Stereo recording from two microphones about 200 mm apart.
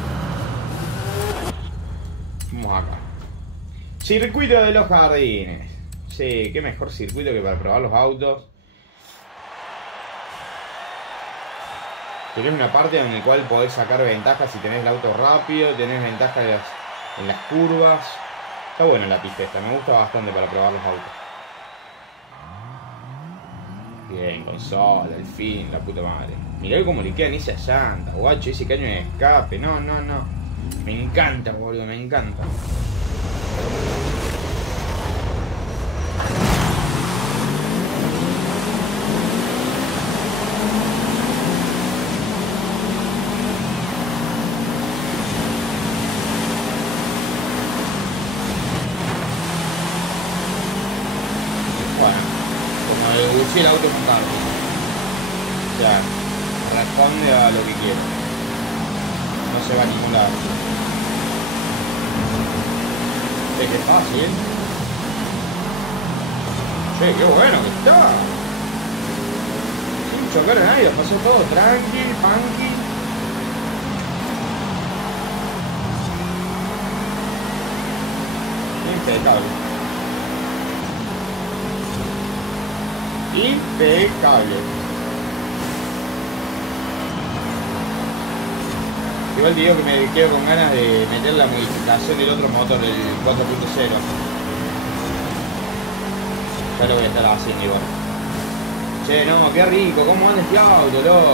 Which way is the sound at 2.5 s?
60° right (ahead or behind).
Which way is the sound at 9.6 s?
Centre (ahead or behind).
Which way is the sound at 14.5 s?
Centre (ahead or behind).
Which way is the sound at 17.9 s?
Centre (ahead or behind).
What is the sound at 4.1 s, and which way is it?
Speech, 65° right (ahead or behind).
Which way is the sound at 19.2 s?
Centre (ahead or behind).